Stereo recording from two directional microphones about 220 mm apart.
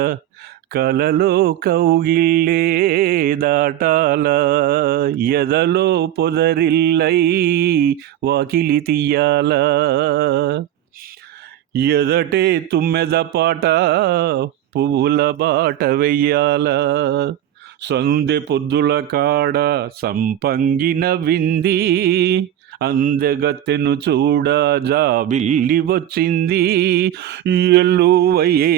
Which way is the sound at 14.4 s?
50° right (ahead or behind).